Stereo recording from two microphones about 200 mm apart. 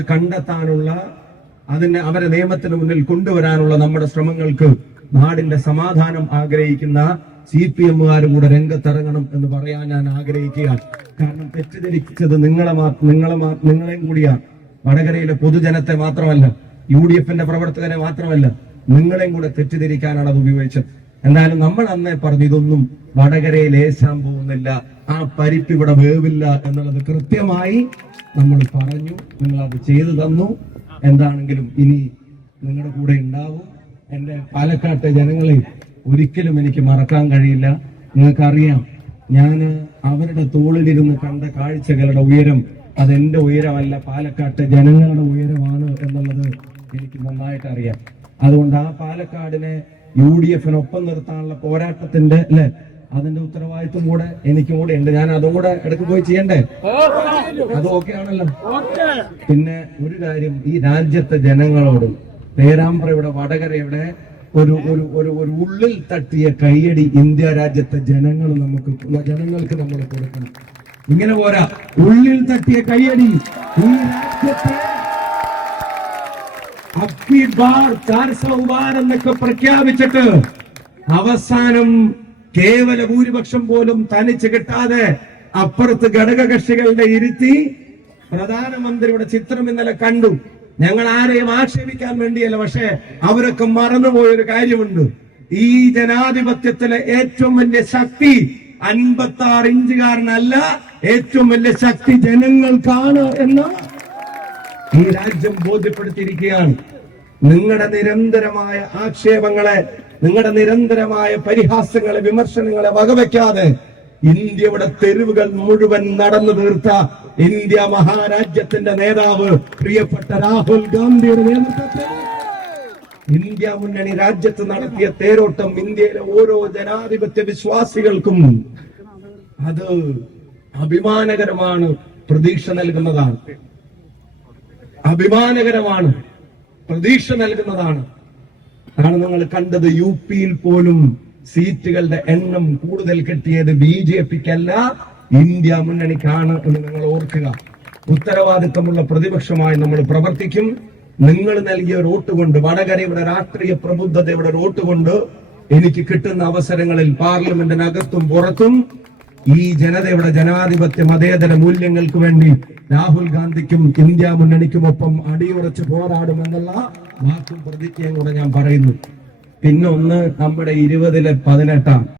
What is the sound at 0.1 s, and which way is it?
A man's voice, 60° right (ahead or behind).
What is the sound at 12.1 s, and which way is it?
A man's voice, 55° right (ahead or behind).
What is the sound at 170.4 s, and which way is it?
A man's voice, 55° right (ahead or behind).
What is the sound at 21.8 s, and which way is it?
A man's voice, 55° right (ahead or behind).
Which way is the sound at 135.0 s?
60° right (ahead or behind).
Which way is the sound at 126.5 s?
55° right (ahead or behind).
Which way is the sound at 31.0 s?
55° right (ahead or behind).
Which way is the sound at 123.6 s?
55° right (ahead or behind).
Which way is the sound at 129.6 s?
60° right (ahead or behind).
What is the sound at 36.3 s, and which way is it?
A man's voice, 55° right (ahead or behind).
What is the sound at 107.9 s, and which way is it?
A man's voice, 60° right (ahead or behind).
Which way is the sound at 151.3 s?
55° right (ahead or behind).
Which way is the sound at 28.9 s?
45° right (ahead or behind).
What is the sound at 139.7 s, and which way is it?
A man's voice, 60° right (ahead or behind).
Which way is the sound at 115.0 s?
55° right (ahead or behind).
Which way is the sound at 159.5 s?
55° right (ahead or behind).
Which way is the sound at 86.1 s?
55° right (ahead or behind).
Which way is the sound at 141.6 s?
60° right (ahead or behind).